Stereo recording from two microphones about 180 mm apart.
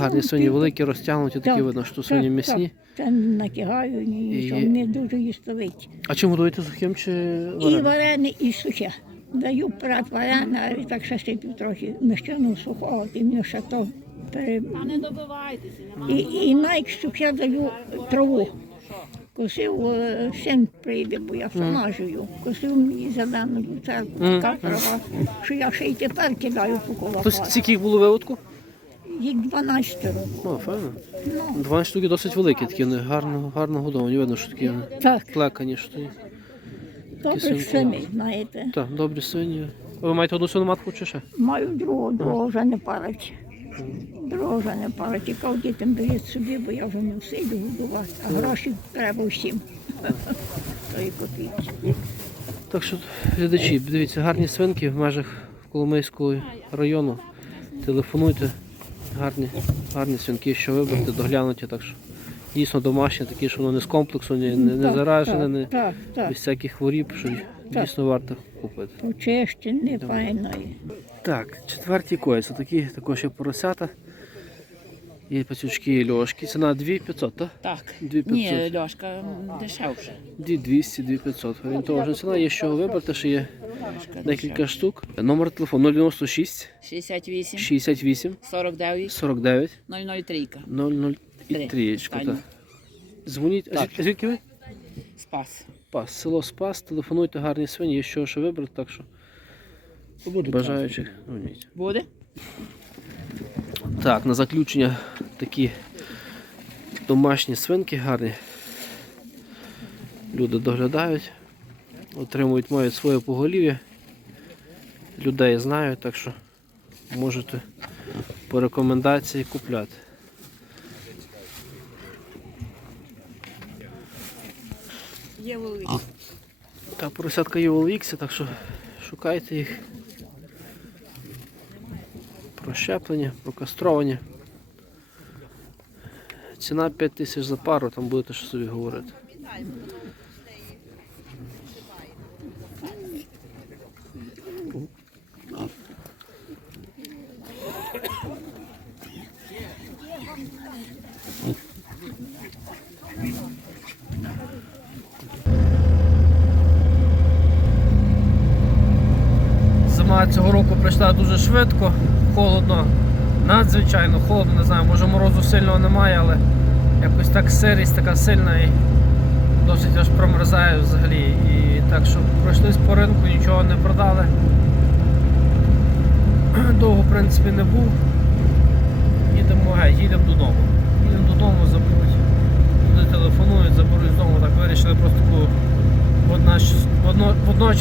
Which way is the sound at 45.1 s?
35° right (ahead or behind).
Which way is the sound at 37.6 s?
75° right (ahead or behind).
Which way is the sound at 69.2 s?
70° right (ahead or behind).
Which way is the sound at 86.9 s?
40° right (ahead or behind).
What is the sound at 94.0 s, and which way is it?
Speech, 10° right (ahead or behind).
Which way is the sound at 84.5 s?
Centre (ahead or behind).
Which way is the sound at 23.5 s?
70° right (ahead or behind).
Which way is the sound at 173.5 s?
10° right (ahead or behind).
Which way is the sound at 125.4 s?
35° right (ahead or behind).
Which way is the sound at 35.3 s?
25° right (ahead or behind).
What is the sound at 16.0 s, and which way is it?
Speech, 70° right (ahead or behind).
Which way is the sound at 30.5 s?
25° right (ahead or behind).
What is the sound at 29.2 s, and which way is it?
Speech, 65° right (ahead or behind).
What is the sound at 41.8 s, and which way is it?
A man's voice, 10° right (ahead or behind).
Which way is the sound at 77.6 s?
45° right (ahead or behind).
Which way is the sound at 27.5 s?
20° right (ahead or behind).